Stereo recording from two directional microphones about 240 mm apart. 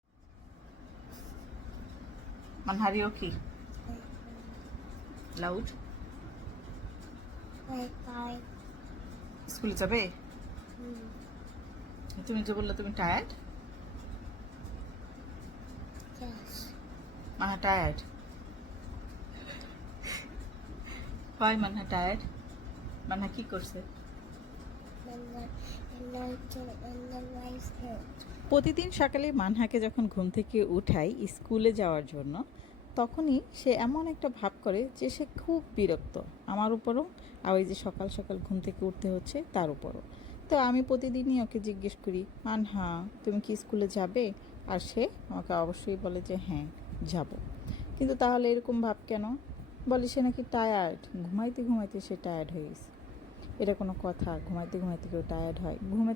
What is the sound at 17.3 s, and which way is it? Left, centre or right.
Speech, centre.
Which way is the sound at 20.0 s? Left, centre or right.
Centre.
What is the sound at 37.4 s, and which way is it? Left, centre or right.
A woman's voice, centre.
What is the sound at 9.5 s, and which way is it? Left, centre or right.
Speech, centre.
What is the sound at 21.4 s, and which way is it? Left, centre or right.
A woman's voice, centre.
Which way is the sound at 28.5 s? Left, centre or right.
Left.